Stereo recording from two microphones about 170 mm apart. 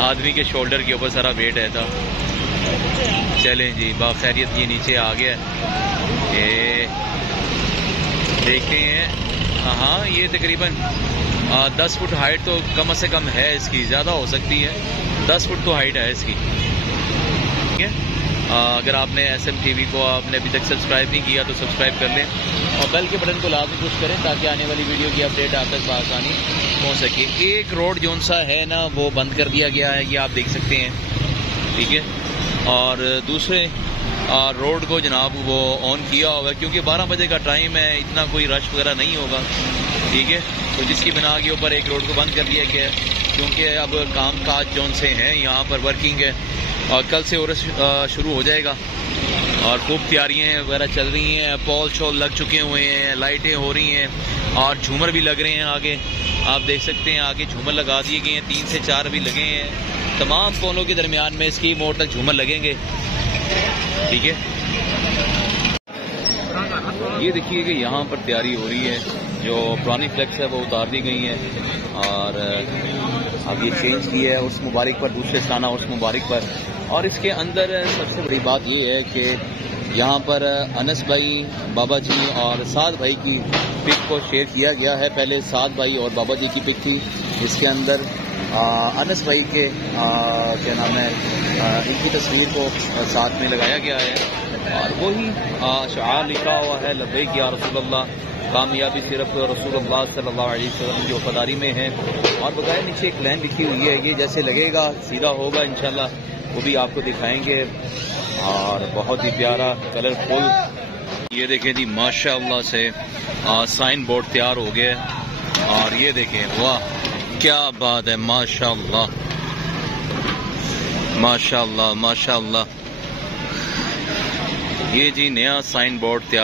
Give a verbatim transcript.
आदमी के शोल्डर के ऊपर सारा वेट है था। चलें जी, बाखैरियत ये नीचे आ गया। ये देखते हैं। हाँ, ये तकरीबन दस फुट हाइट तो कम से कम है इसकी, ज़्यादा हो सकती है, दस फुट तो हाइट है इसकी। ठीक है, अगर आपने एस एम टी वी को आपने अभी तक सब्सक्राइब नहीं किया तो सब्सक्राइब कर लें और बेल के बटन को लाजमी पुश करें ताकि आने वाली वीडियो की अपडेट आप तक आसानी पहुँच सके। एक रोड जोन सा है ना वो बंद कर दिया गया है, ये आप देख सकते हैं। ठीक है, और दूसरे रोड को जनाब वो ऑन किया होगा क्योंकि बारह बजे का टाइम है, इतना कोई रश वगैरह नहीं होगा। ठीक है, तो जिसकी बिना के ऊपर एक रोड को बंद कर दिया गया है क्योंकि अब काम काज जोन से हैं यहाँ पर वर्किंग है और कल से और शुरू हो जाएगा और खूब तैयारियाँ वगैरह चल रही हैं, पॉल शॉल लग चुके हुए हैं, लाइटें हो रही हैं और झूमर भी लग रहे हैं। आगे आप देख सकते हैं, आगे झूमर लगा दिए गए हैं, तीन से चार भी लगे हैं। तमाम पोलों के दरमियान में इसकी मोड़ तक झूमर लगेंगे। ठीक है, ये देखिए कि यहाँ पर तैयारी हो रही है, जो पुरानी फ्लैक्स है वो उतार दी गई है और अब ये चेंज की है उस मुबारक पर, दूसरे साना उस मुबारक पर। और इसके अंदर सबसे बड़ी बात ये है कि यहाँ पर अनस भाई, बाबा जी और साद भाई की पिक को शेयर किया गया है। पहले साद भाई और बाबा जी की पिक थी, इसके अंदर आ, अनस भाई के आ, क्या नाम है आ, इनकी तस्वीर को साथ में लगाया गया है और वही शार लिखा हुआ है, लब्बैक या रसूलल्लाह, कामयाबी सिर्फ रसूलुल्लाह सल्लल्लाहु अलैहि वसल्लम की वफादारी में है। और बगैर नीचे एक लाइन लिखी हुई है, ये जैसे लगेगा सीधा होगा इंशाल्लाह, वो भी आपको दिखाएंगे। और बहुत ही प्यारा कलरफुल, ये देखें जी माशाअल्लाह से साइन बोर्ड तैयार हो गया और ये देखें, वाह क्या बात है, माशाअल्लाह माशाअल्लाह माशाअल्लाह। ये जी नया साइन बोर्ड तैयार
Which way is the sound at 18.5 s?
15° left (ahead or behind).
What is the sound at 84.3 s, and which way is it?
Speech, 15° right (ahead or behind).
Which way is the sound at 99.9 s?
10° left (ahead or behind).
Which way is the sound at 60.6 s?
35° left (ahead or behind).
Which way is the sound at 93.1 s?
15° right (ahead or behind).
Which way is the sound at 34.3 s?
25° left (ahead or behind).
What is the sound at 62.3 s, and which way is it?
Speech, 10° left (ahead or behind).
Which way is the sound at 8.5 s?
15° left (ahead or behind).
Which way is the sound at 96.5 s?
10° left (ahead or behind).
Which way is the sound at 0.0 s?
10° left (ahead or behind).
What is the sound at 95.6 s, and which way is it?
Speech, centre (ahead or behind).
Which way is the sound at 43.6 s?
20° left (ahead or behind).